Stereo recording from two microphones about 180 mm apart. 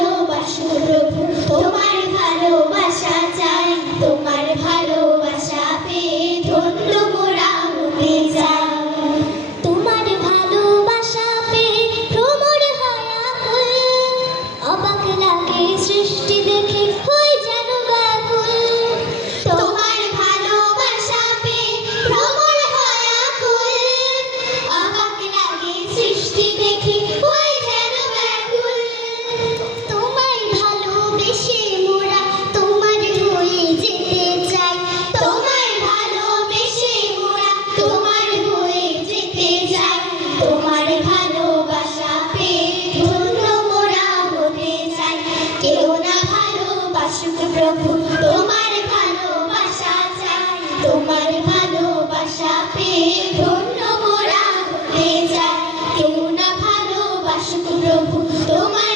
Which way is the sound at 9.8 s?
35° right (ahead or behind).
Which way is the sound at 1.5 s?
35° right (ahead or behind).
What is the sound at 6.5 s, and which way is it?
Music, 35° right (ahead or behind).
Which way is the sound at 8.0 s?
35° right (ahead or behind).